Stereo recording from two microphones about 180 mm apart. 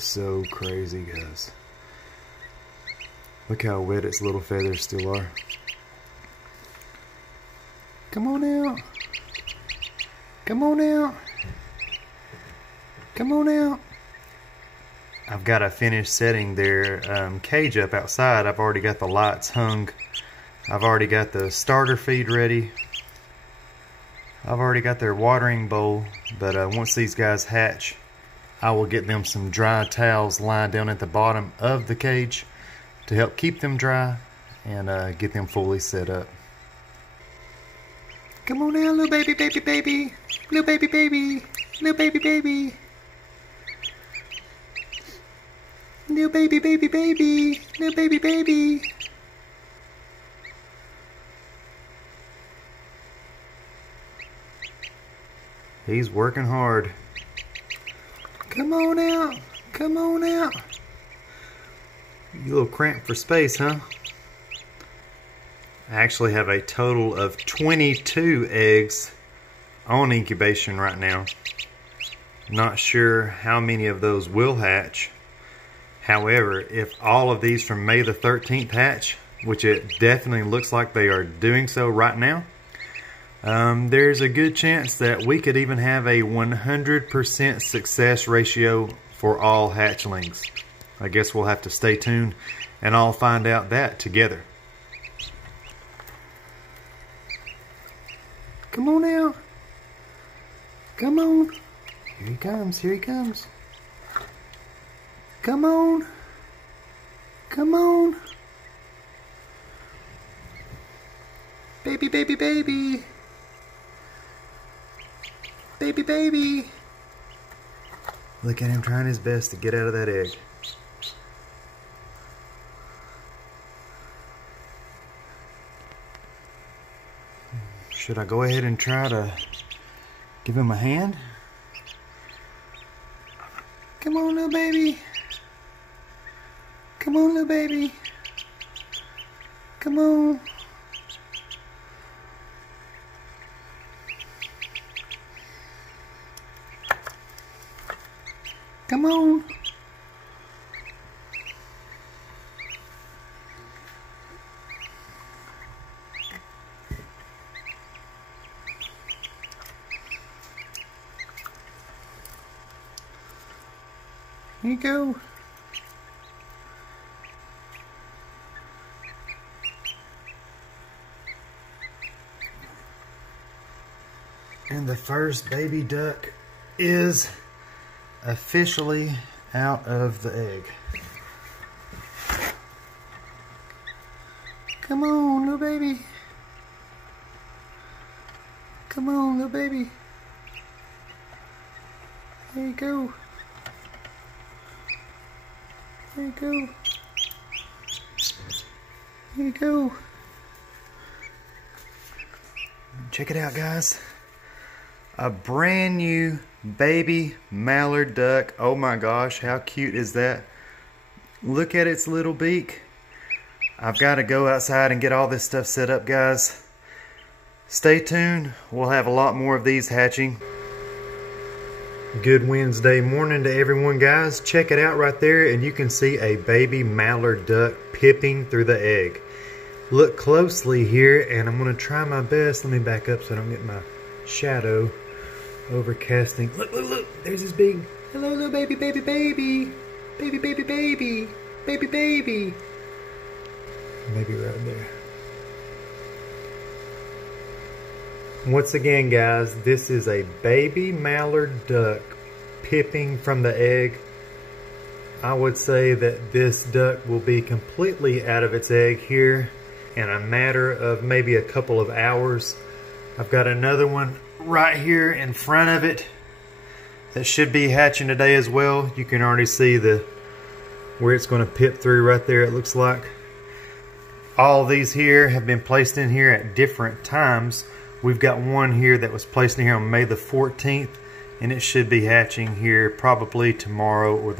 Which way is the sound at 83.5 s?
15° right (ahead or behind).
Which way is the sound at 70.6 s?
5° right (ahead or behind).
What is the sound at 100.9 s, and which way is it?
Speech, 10° right (ahead or behind).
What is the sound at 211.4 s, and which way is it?
Speech, centre (ahead or behind).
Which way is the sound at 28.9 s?
Centre (ahead or behind).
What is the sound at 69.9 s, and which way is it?
Speech, 15° right (ahead or behind).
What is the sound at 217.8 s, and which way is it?
A man's voice, centre (ahead or behind).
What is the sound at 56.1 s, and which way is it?
Speech, 5° left (ahead or behind).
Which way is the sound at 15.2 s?
5° left (ahead or behind).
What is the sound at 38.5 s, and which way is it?
Speech, centre (ahead or behind).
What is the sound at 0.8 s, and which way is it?
Speech, 20° right (ahead or behind).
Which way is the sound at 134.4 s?
Centre (ahead or behind).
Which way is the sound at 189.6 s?
5° right (ahead or behind).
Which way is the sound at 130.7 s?
30° right (ahead or behind).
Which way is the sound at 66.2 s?
5° right (ahead or behind).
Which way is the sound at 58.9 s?
Centre (ahead or behind).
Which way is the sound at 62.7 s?
Centre (ahead or behind).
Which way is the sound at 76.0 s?
5° right (ahead or behind).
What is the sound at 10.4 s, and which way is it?
Speech, centre (ahead or behind).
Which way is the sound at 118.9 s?
10° right (ahead or behind).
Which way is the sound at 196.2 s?
20° right (ahead or behind).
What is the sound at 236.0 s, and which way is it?
Speech, 10° left (ahead or behind).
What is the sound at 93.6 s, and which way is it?
Speech, 5° right (ahead or behind).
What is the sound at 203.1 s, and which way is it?
Speech, centre (ahead or behind).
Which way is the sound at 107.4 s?
15° right (ahead or behind).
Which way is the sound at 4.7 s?
20° right (ahead or behind).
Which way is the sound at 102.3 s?
20° right (ahead or behind).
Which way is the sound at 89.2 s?
5° right (ahead or behind).